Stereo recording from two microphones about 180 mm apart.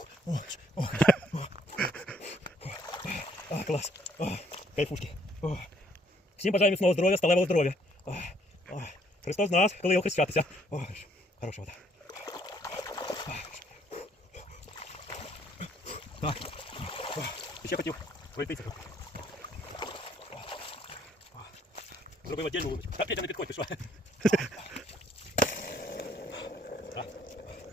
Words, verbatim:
О, о, о, о, класс. О, кайфушки. О. Всім бажаю міцного здоров'я, сталевого здоров'я. О, о. Христос з нас, коли його хрещатися. О, хороша вода. Так. І ще хотів пройтися. Зробив отдельну вуличку. Та, Петя, не підходь, ти що?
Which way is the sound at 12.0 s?
20° left (ahead or behind).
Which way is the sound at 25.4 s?
45° left (ahead or behind).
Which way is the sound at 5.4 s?
40° left (ahead or behind).